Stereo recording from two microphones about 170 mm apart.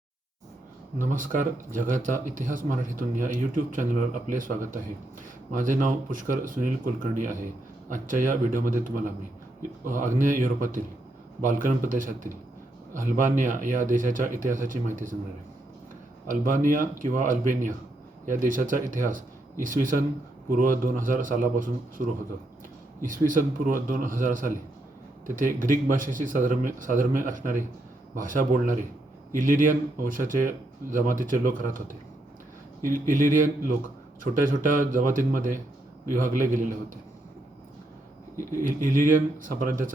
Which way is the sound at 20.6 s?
55° right (ahead or behind).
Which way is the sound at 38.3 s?
50° right (ahead or behind).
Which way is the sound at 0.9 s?
50° right (ahead or behind).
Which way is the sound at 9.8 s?
50° right (ahead or behind).